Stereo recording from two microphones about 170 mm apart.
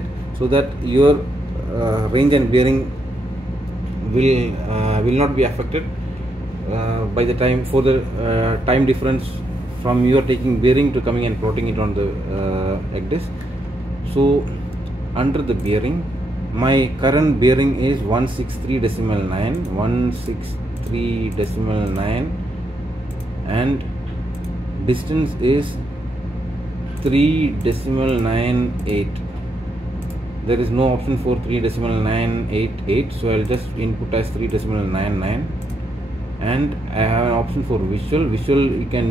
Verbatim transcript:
so that your uh, range and bearing will uh, will not be affected uh, by the time for the uh, time difference from your taking bearing to coming and plotting it on the uh, egg disc. So under the bearing, my current bearing is one sixty-three decimal nine, one sixty-three decimal nine, and distance is three decimal nine eight. There is no option for three decimal nine eight eight, so I'll just input as three decimal nine nine, and I have an option for visual. Visual you can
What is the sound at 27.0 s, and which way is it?
Speech, 35° right (ahead or behind).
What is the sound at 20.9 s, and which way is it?
Speech, 35° right (ahead or behind).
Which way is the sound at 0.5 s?
30° right (ahead or behind).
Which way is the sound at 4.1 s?
40° right (ahead or behind).